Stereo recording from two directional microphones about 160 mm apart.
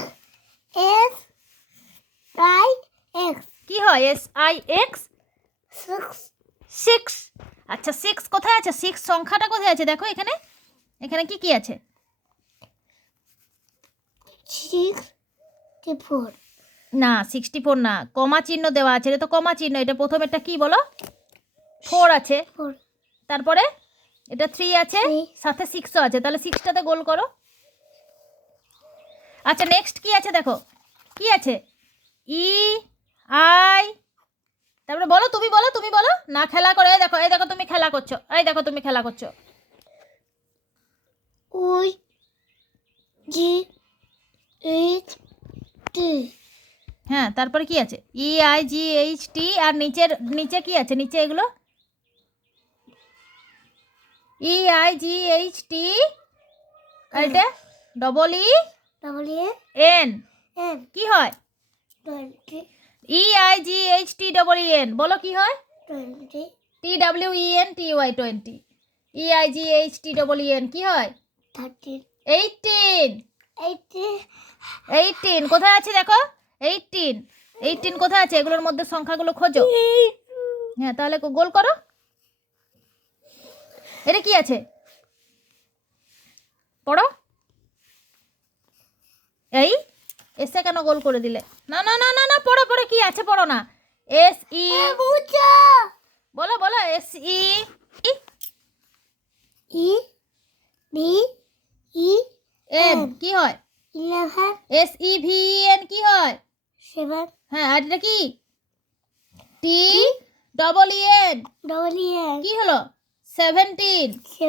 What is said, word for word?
S I X কি হয় S I X six আচ্ছা six কোথায় আছে six সংখ্যাটা কোথায় আছে দেখো এখানে এখানে কি কি আছে sixty-four না sixty-four না কমা চিহ্ন দেওয়া আছে এটা তো কমা চিহ্ন এটা প্রথমেরটা কি বলো four আছে তারপরে এটা three আছে সাথে six ও আছে তাহলে six টাতে গোল করো আচ্ছা নেক্সট কি আছে দেখো কি আছে E I তারপরে বলো তুমি বলো তুমি বলো না খেলা করে এই দেখো এই দেখো তুমি খেলা করছো এই দেখো তুমি খেলা করছো O G H T হ্যাঁ তারপরে কি আছে E I G H T আর নিচের নিচে কি আছে নিচে এগুলো E I G H T আর এটা double E double E N N কি হয় twenty E I G H T double E N বলো কি হয় twenty T W E N T Y twenty E I G H T double E N কি হয় thirteen eighteen eighteen eighteen কোথায় আছে দেখো eighteen eighteen কোথায় আছে এগুলোর মধ্যে সংখ্যাগুলো খোঁজো হ্যাঁ তাহলে গোল করো এটা কি আছে পড়ো এই এসে কেন গোল করে দিলে না না না না না পড়ো পড়ো কি আছে পড়ো না S E বলো বলো S E E B E N কি হয় eleven S E V E N কি হয় seven হ্যাঁ আর এটা কি T double E N double E N কি হলো seventeen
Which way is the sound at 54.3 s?
15° left (ahead or behind).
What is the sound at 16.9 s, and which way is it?
Speech, 10° left (ahead or behind).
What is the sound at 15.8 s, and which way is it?
A child's voice, 20° left (ahead or behind).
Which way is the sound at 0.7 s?
35° left (ahead or behind).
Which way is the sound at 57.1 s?
15° left (ahead or behind).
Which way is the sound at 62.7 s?
10° left (ahead or behind).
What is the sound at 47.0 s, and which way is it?
A child's voice, centre (ahead or behind).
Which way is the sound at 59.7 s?
10° left (ahead or behind).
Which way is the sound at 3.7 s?
10° left (ahead or behind).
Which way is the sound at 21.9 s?
15° left (ahead or behind).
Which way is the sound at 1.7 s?
35° left (ahead or behind).